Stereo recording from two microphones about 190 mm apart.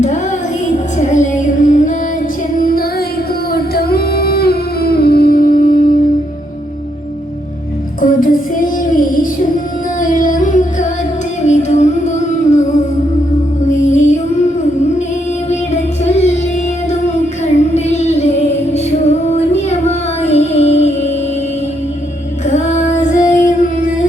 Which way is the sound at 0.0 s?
40° left (ahead or behind).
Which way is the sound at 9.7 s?
45° left (ahead or behind).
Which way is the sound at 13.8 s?
40° left (ahead or behind).